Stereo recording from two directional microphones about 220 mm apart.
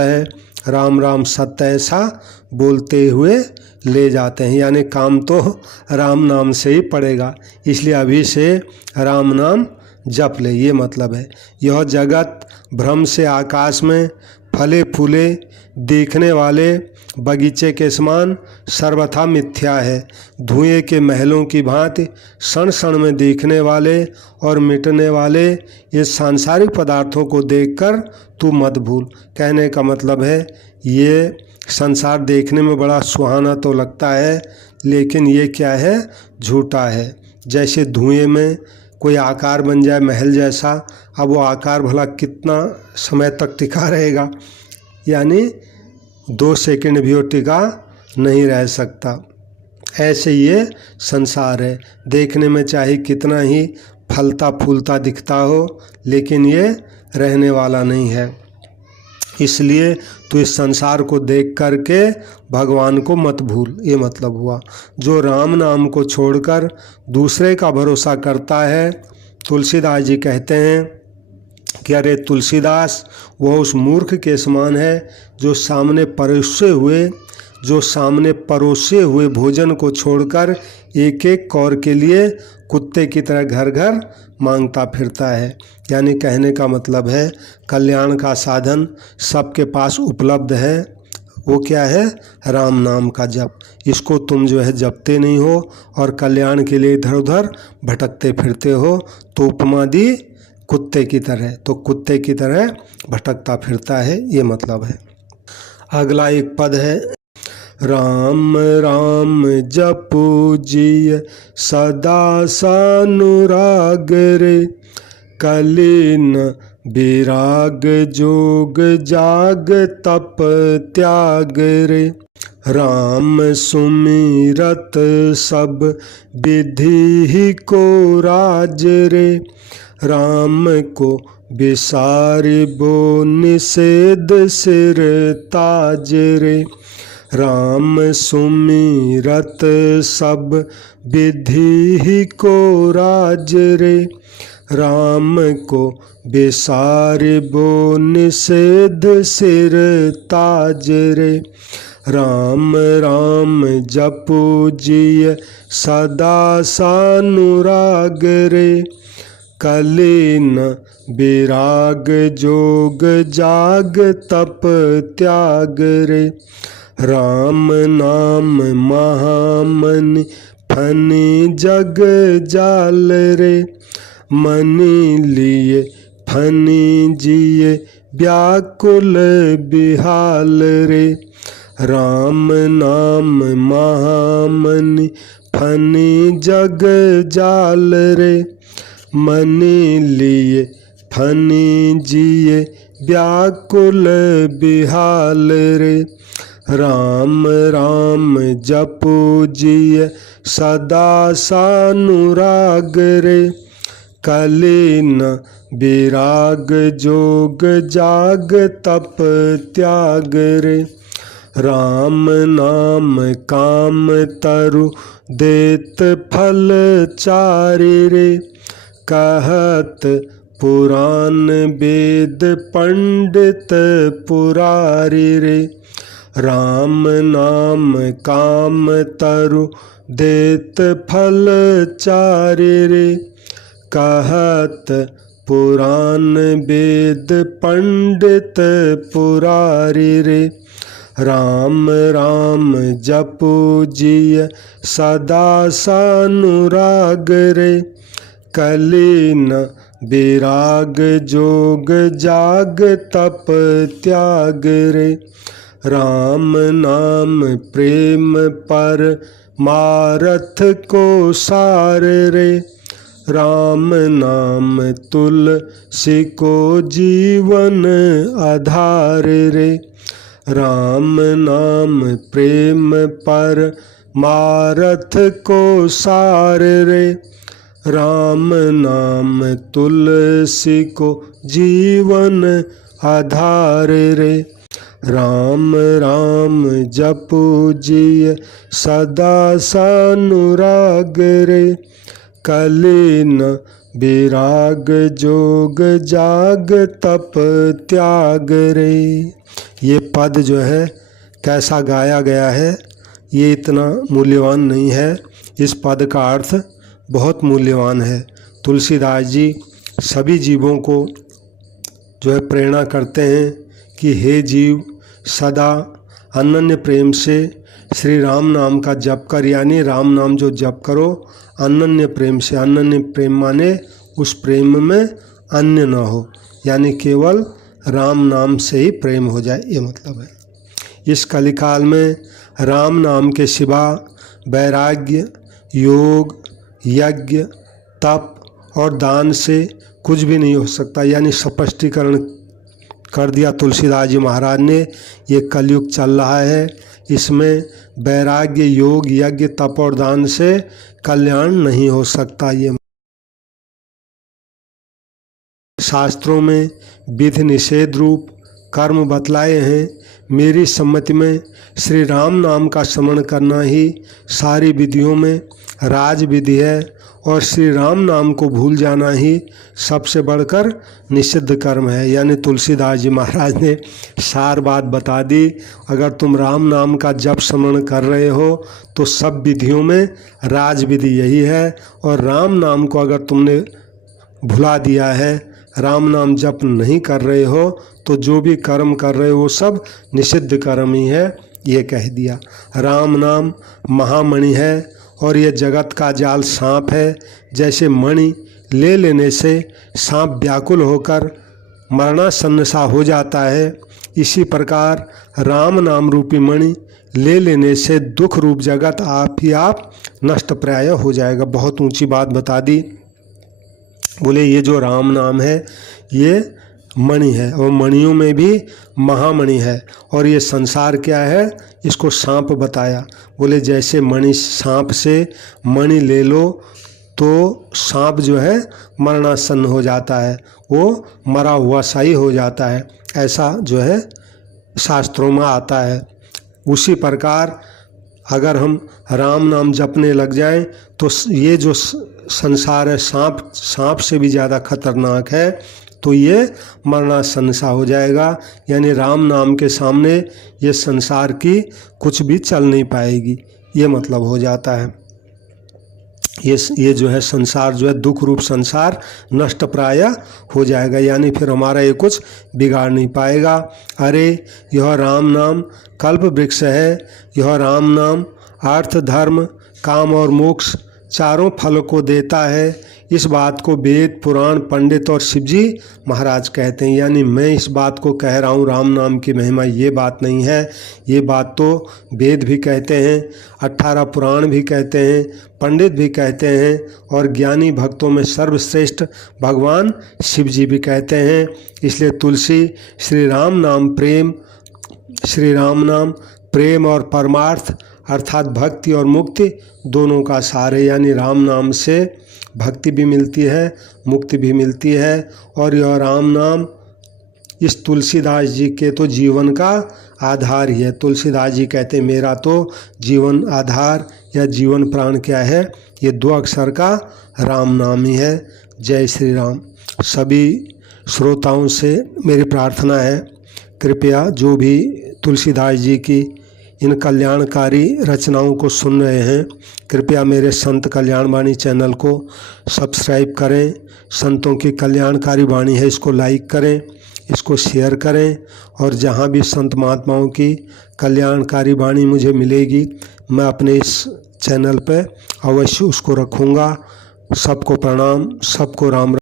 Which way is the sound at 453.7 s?
40° right (ahead or behind).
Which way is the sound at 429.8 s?
40° right (ahead or behind).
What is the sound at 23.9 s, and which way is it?
A man's voice, 40° right (ahead or behind).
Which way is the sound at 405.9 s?
40° right (ahead or behind).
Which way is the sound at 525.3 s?
40° right (ahead or behind).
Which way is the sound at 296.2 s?
55° right (ahead or behind).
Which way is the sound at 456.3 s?
40° right (ahead or behind).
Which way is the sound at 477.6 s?
40° right (ahead or behind).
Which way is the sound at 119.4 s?
40° right (ahead or behind).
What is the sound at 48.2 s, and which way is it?
Speech, 40° right (ahead or behind).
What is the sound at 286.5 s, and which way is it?
Mantra, 40° right (ahead or behind).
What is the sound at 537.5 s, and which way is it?
A man's voice, 40° right (ahead or behind).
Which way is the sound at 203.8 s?
40° right (ahead or behind).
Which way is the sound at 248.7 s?
40° right (ahead or behind).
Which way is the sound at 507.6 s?
40° right (ahead or behind).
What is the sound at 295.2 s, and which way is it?
Mantra, 40° right (ahead or behind).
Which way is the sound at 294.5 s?
55° right (ahead or behind).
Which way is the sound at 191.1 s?
40° right (ahead or behind).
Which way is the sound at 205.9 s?
40° right (ahead or behind).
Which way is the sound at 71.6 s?
40° right (ahead or behind).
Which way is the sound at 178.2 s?
40° right (ahead or behind).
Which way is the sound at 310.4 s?
40° right (ahead or behind).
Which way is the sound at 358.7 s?
40° right (ahead or behind).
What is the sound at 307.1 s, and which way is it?
A man's voice, 40° right (ahead or behind).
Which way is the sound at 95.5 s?
45° right (ahead or behind).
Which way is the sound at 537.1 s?
40° right (ahead or behind).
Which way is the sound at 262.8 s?
40° right (ahead or behind).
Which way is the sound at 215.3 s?
40° right (ahead or behind).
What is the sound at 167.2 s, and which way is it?
Mantra, 40° right (ahead or behind).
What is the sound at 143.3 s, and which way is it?
Mantra, 40° right (ahead or behind).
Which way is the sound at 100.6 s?
45° right (ahead or behind).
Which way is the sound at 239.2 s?
40° right (ahead or behind).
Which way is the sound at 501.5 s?
40° right (ahead or behind).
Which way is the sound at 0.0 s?
40° right (ahead or behind).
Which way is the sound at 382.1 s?
40° right (ahead or behind).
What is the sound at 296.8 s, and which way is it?
Mantra, 40° right (ahead or behind).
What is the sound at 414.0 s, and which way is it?
A man's voice, 40° right (ahead or behind).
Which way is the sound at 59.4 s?
40° right (ahead or behind).